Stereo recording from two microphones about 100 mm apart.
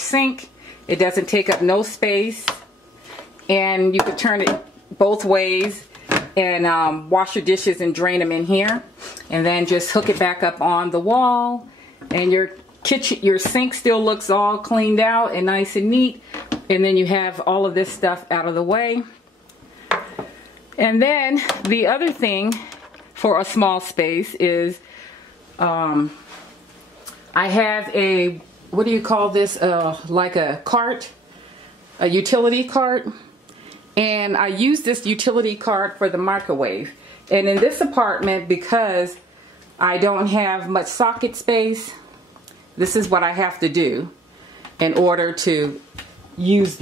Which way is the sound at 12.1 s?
35° left (ahead or behind).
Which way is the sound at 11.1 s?
25° left (ahead or behind).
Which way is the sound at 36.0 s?
20° right (ahead or behind).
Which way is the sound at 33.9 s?
80° right.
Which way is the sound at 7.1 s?
20° left (ahead or behind).